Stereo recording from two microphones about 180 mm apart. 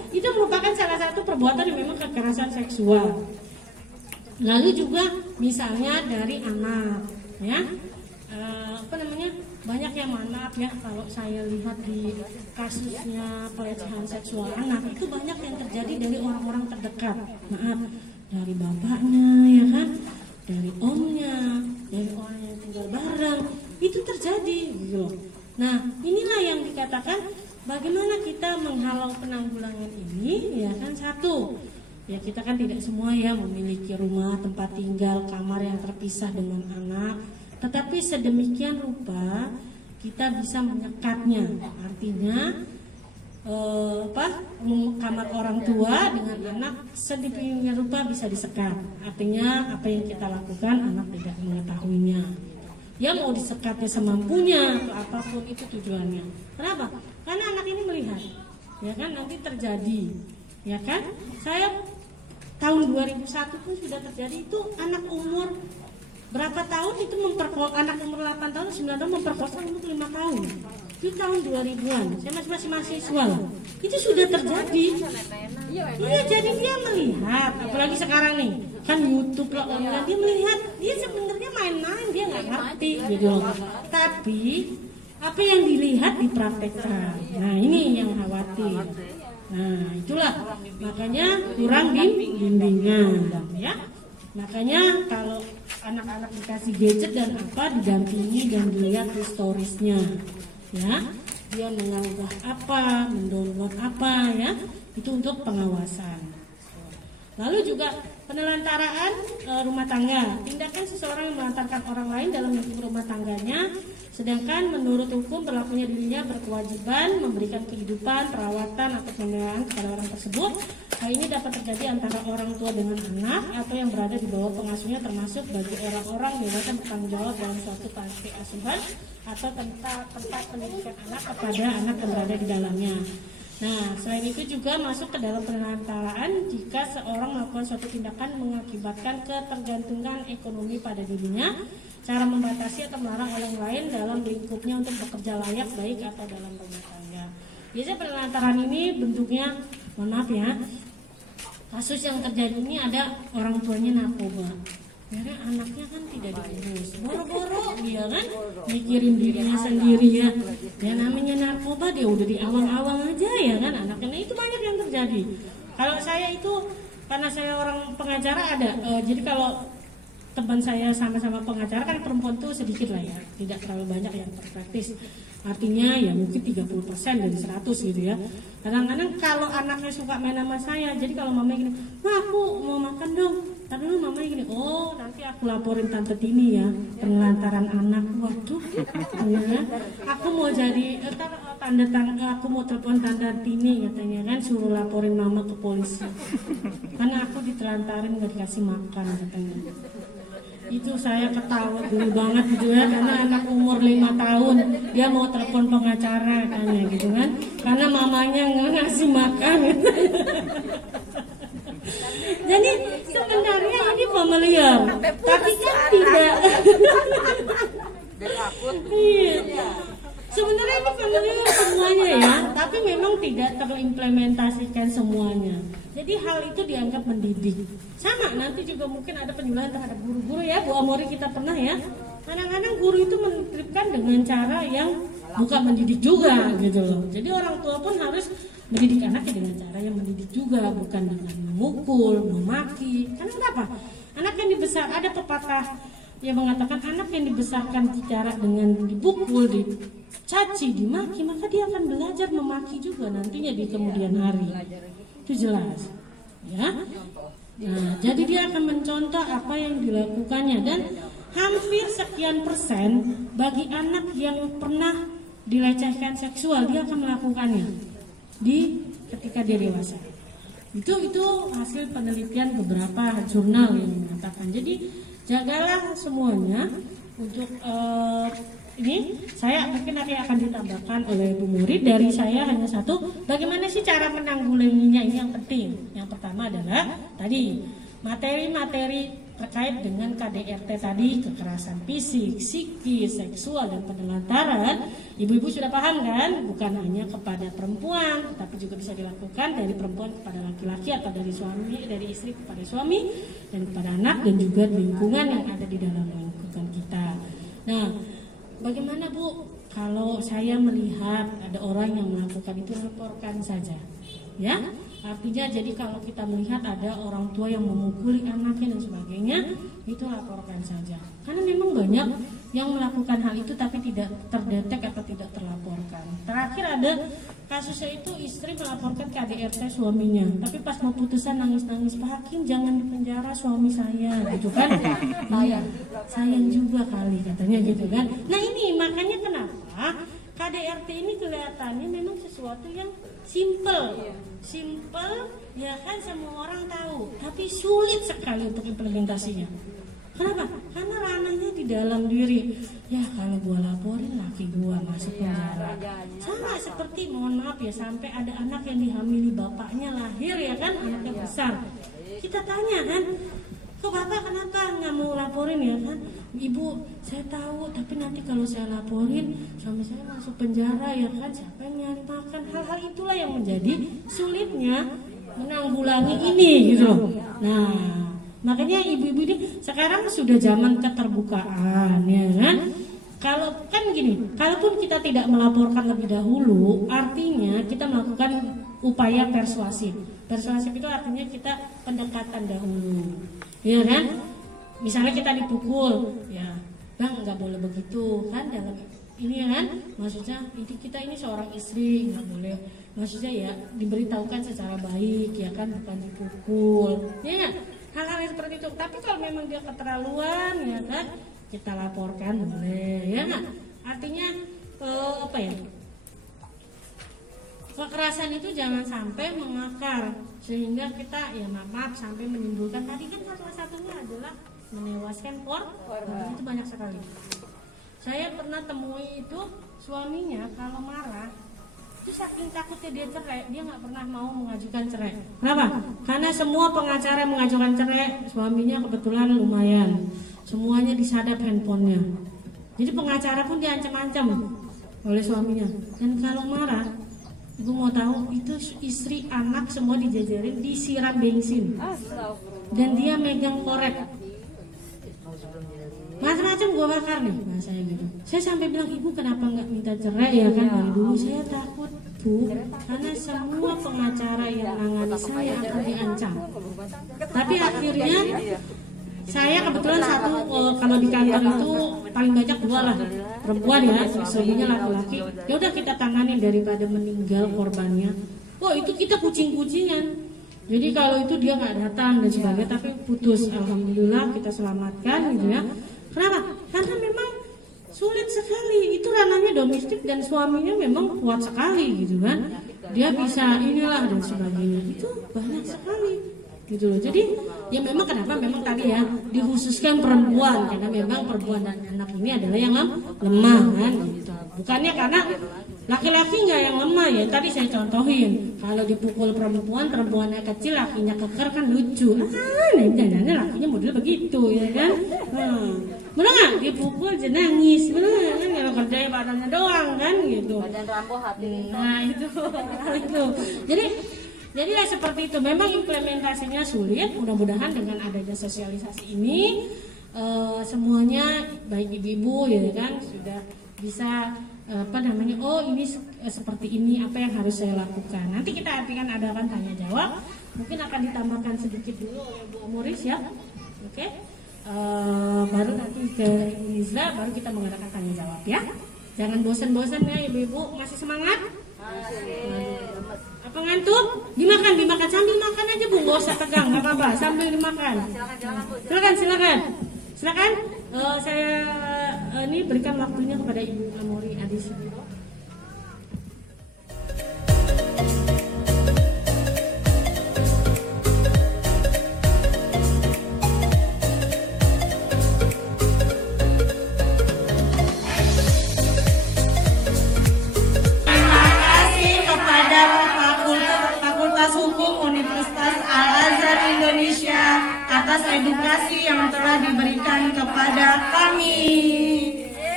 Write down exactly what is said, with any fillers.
Itu merupakan salah satu perbuatan yang memang kekerasan seksual. Lalu juga misalnya dari anak, ya, e, apa namanya, banyak yang maaf ya, kalau saya lihat di kasusnya pelecehan seksual anak itu banyak yang terjadi dari orang-orang terdekat, maaf, dari bapaknya, ya kan, dari omnya, dari orang yang tinggal bareng, itu terjadi, gitu. Nah, inilah yang dikatakan bagaimana kita menghalau penanggulangan ini, ya kan, satu. Ya kita kan tidak semua ya memiliki rumah, tempat tinggal, kamar yang terpisah dengan anak. Tetapi sedemikian rupa kita bisa menyekatnya. Artinya eh, apa, kamar orang tua dengan anak sedemikian rupa bisa disekat. Artinya apa yang kita lakukan anak tidak mengetahuinya. Ya mau disekatnya semampunya atau apapun itu tujuannya. Kenapa? Karena anak ini melihat, ya kan, nanti terjadi, ya kan. Saya tahun dua ribu satu pun sudah terjadi itu, anak umur berapa tahun itu memperkosa, anak umur delapan tahun, sembilan tahun memperkosa untuk lima tahun. Itu tahun dua ribuan. Saya masih masih mahasiswa loh. Itu sudah terjadi. Iya, jadi dia melihat, apalagi sekarang nih, kan YouTube lah online, dia melihat, dia sebenarnya main-main, dia nggak ngerti gitu. Tapi apa yang dilihat dipraktekkan. Nah, ini yang khawatir. Nah, itulah makanya kurang bimbingan, ya. Makanya kalau anak-anak dikasih gadget dan apa, didampingi dan dilihat historisnya, ya. Dia mengunggah apa, mendownload apa, ya. Itu untuk pengawasan. Lalu juga penelantaraan e, rumah tangga. Tindakan seseorang yang melantarkan orang lain dalam lingkup rumah tangganya, sedangkan menurut hukum berlakunya dirinya berkewajiban memberikan kehidupan, perawatan atau pemeliharaan kepada orang tersebut. Hal ini dapat terjadi antara orang tua dengan anak atau yang berada di bawah pengasuhnya, termasuk bagi orang-orang dewasa bertanggung jawab dalam suatu panti asuhan atau tempat, tempat pendidikan anak kepada anak yang berada di dalamnya. Nah, selain itu juga masuk ke dalam penelantaraan jika seorang melakukan suatu tindakan mengakibatkan ketergantungan ekonomi pada dirinya, cara membatasi atau melarang orang lain dalam lingkupnya untuk bekerja layak baik atau dalam rumah tangga. Biasanya penelantaran ini bentuknya, mohon maaf ya, kasus yang terjadi ini ada orang tuanya narkoba. Karena anaknya kan tidak diurus, boro-boro dia kan mikirin dirinya sendiri ya. Ya namanya narkoba, dia udah di awang-awang aja ya kan anaknya. Nah, itu banyak yang terjadi. Kalau saya itu, karena saya orang pengacara ada, uh, jadi kalau teman saya sama-sama pengacara kan perempuan tuh sedikit lah ya, tidak terlalu banyak yang terpraktis. Artinya ya mungkin tiga puluh persen dari seratus gitu ya. Kadang-kadang kalau anaknya suka main sama saya, jadi kalau mamanya gini, "Ma, aku mau makan dong." Tapi lu mamanya gini, "Oh, nanti aku laporin Tante Tini ya, penelantaran anak." Waduh. Ya. Aku mau jadi tanda tanda aku mau telepon Tante Tini katanya kan, suruh laporin mama ke polisi. Karena aku ditelantarin enggak dikasih makan katanya. Itu saya ketawa dulu banget gitu ya, karena anak umur lima tahun dia mau telepon pengacara katanya gitu kan, karena mamanya nggak ngasih makan gitu. Jadi sebenarnya ini familiar, tapi kan tidak. Iya. Sebenarnya ini familiar semuanya ya, tapi memang tidak terimplementasikan semuanya. Jadi hal itu dianggap mendidik. Sama nanti juga mungkin ada penyuluhan terhadap guru-guru ya, Bu Amori kita pernah ya. Kadang-kadang guru itu menerapkan dengan cara yang bukan mendidik juga gitu loh. Jadi orang tua pun harus mendidik anaknya dengan cara yang mendidik juga, bukan dengan memukul, memaki. Karena kenapa? Anak yang dibesar, ada pepatah yang mengatakan anak yang dibesarkan secara dengan dipukul, dicaci, dimaki, maka dia akan belajar memaki juga nantinya di kemudian hari. Itu jelas, ya. Nah, jadi dia akan mencontoh apa yang dilakukannya, dan hampir sekian persen bagi anak yang pernah dilecehkan seksual dia akan melakukannya di ketika dia dewasa. Itu itu hasil penelitian beberapa jurnal yang mengatakan. Jadi jagalah semuanya untuk uh, ini. Saya mungkin nanti akan ditambahkan oleh Bu Murid, dari saya hanya satu. Bagaimana sih cara menanggulanginya, ini yang penting. Yang pertama adalah tadi materi-materi terkait dengan K D R T tadi, kekerasan fisik, psikis, seksual, dan penelantaran. Ibu-ibu sudah paham kan? Bukan hanya kepada perempuan, tapi juga bisa dilakukan dari perempuan kepada laki-laki, atau dari suami, dari istri kepada suami, dan kepada anak, dan juga lingkungan yang ada di dalam lingkungan kita. Nah, bagaimana Bu? Kalau saya melihat ada orang yang melakukan itu, laporkan saja. Ya, artinya jadi kalau kita melihat ada orang tua yang memukuli anaknya dan sebagainya, itu laporkan saja. Karena memang banyak yang melakukan hal itu tapi tidak terdetek atau tidak terlaporkan. Terakhir ada kasusnya itu istri melaporkan ke A D R T suaminya, tapi pas mau putusan nangis-nangis, Pak Hakim jangan dipenjara suami saya, gitu kan? Iya, sayang juga kali katanya gitu kan. Nah ini makanya kenapa K D R T ini kelihatannya memang sesuatu yang simple, simple ya kan, semua orang tahu, tapi sulit sekali untuk implementasinya. Kenapa? Karena ranahnya di dalam diri. Ya kalau gua laporin laki gua masuk penjara. Sama seperti mohon maaf ya, sampai ada anak yang dihamili bapaknya lahir ya kan, anaknya besar. Kita tanya kan, kok bapak kenapa nggak mau laporin ya kan? Ibu, saya tahu, tapi nanti kalau saya laporin suami saya masuk penjara ya kan, siapa yang nyari makan? Hal-hal itulah yang menjadi sulitnya menanggulangi ini gitu. Nah, makanya ibu-ibu ini sekarang sudah zaman keterbukaan ya kan. Kalau kan gini, kalaupun kita tidak melaporkan lebih dahulu, artinya kita melakukan upaya persuasif. Persuasif itu artinya kita pendekatan dahulu, ya kan? Misalnya kita dipukul, ya bang nggak boleh begitu kan, dalam ini kan, maksudnya ini kita ini seorang istri nggak boleh, maksudnya ya diberitahukan secara baik ya kan, bukan dipukul, ya hal-hal seperti itu. Tapi kalau memang dia keterlaluan ya kan, kita laporkan boleh, ya kan? Artinya eh, apa ya? Kekerasan itu jangan sampai mengakar sehingga kita ya maaf sampai menimbulkan, tadi kan salah satunya adalah menewaskan korban. Itu banyak sekali. Saya pernah temui itu suaminya kalau marah itu saking takutnya dia cerai, dia nggak pernah mau mengajukan cerai. Kenapa? Karena semua pengacara mengajukan cerai, suaminya kebetulan lumayan, semuanya disadap handphonenya. Jadi pengacara pun diancam-ancam oleh suaminya. Dan kalau marah, ibu mau tahu, itu istri, anak semua dijajarin, disiram bensin, dan dia megang korek. Macam-macam gue bakar nih bahasanya gitu. Saya sampai bilang, ibu kenapa nggak minta cerai ya kan dari dulu? Saya takut bu, karena semua pengacara yang nangani saya akan diancam. Tapi akhirnya saya kebetulan satu, oh, kalau di kantor itu paling banyak dua lah perempuan ya, selebihnya laki-laki. Ya udah kita tangani daripada meninggal korbannya. Oh itu kita kucing-kucingan. Jadi kalau itu dia nggak datang dan sebagainya, tapi putus, alhamdulillah kita selamatkan gitu ya. Kenapa? Karena memang sulit sekali, itu ranahnya domestik dan suaminya memang kuat sekali gitu kan. Dia bisa inilah dan sebagainya, itu banyak sekali gitu loh. Jadi ya memang kenapa memang tadi ya dikhususkan perempuan, karena memang perempuan dan anak ini adalah yang lemah kan gitu. Bukannya karena laki-laki nggak yang lemah ya, tadi saya contohin kalau dipukul perempuan, perempuannya kecil, lakinya keker kan lucu. Ah, jangan-jangan lakinya model begitu ya kan. Hmm. Bener nggak? Dipukul jadi nangis, bener nggak? Kan kalau kerjanya badannya doang kan gitu. Badan Rambo hati. Nah itu, itu. Jadi Jadi ya seperti itu. Memang implementasinya sulit. Mudah-mudahan dengan adanya sosialisasi ini uh, semuanya baik ibu-ibu ya kan sudah bisa uh, apa namanya. Oh ini uh, seperti ini, apa yang harus saya lakukan. Nanti kita akan adakan tanya jawab. Mungkin akan ditambahkan sedikit dulu oleh Bu Moris ya. Oke. Okay? Uh, baru nanti ke Nizla, baru kita mengadakan tanya jawab ya. Jangan bosan-bosan ya ibu-ibu. Masih semangat? Masih. Apa ngantuk? Dimakan, dimakan sambil makan aja bu, nggak usah tegang, nggak apa-apa, sambil dimakan. Silakan, silakan, silakan. Uh, saya uh, ini berikan waktunya kepada Ibu Amori Adis. Atas edukasi yang telah diberikan kepada kami.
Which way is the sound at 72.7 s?
45° right (ahead or behind).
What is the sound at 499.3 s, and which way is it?
A woman's voice, 50° right (ahead or behind).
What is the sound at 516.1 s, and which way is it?
A woman's voice, 50° right (ahead or behind).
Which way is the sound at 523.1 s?
50° right (ahead or behind).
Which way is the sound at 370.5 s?
45° right (ahead or behind).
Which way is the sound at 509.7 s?
50° right (ahead or behind).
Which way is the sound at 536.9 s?
50° right (ahead or behind).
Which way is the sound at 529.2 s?
50° right (ahead or behind).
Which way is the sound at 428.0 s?
50° right (ahead or behind).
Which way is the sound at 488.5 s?
55° right (ahead or behind).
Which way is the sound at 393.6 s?
45° right (ahead or behind).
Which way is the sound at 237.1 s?
65° right (ahead or behind).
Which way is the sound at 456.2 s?
50° right (ahead or behind).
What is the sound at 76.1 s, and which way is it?
A woman's voice, 45° right (ahead or behind).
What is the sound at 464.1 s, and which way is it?
A woman's voice, 50° right (ahead or behind).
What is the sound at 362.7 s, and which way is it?
A woman's voice, 45° right (ahead or behind).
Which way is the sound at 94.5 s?
45° right (ahead or behind).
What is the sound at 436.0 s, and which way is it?
A man's voice, 50° right (ahead or behind).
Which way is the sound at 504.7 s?
50° right (ahead or behind).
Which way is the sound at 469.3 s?
50° right (ahead or behind).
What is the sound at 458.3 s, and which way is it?
A woman's voice, 50° right (ahead or behind).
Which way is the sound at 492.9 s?
50° right (ahead or behind).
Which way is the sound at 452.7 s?
50° right (ahead or behind).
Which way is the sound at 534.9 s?
55° right (ahead or behind).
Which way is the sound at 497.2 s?
50° right (ahead or behind).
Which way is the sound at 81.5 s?
45° right (ahead or behind).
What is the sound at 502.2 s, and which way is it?
A woman's voice, 50° right (ahead or behind).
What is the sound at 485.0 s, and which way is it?
A woman's voice, 50° right (ahead or behind).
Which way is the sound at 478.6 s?
50° right (ahead or behind).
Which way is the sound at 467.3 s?
50° right (ahead or behind).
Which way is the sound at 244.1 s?
40° right (ahead or behind).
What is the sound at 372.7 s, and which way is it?
A woman's voice, 45° right (ahead or behind).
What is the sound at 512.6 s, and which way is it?
A woman's voice, 50° right (ahead or behind).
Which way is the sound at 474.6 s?
50° right (ahead or behind).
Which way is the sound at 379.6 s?
45° right (ahead or behind).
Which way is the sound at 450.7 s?
50° right (ahead or behind).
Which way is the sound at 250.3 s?
30° right (ahead or behind).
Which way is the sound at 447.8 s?
50° right (ahead or behind).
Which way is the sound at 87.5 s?
45° right (ahead or behind).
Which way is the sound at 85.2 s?
45° right (ahead or behind).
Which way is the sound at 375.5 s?
45° right (ahead or behind).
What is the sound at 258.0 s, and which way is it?
A woman's voice, 25° right (ahead or behind).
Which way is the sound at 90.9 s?
45° right (ahead or behind).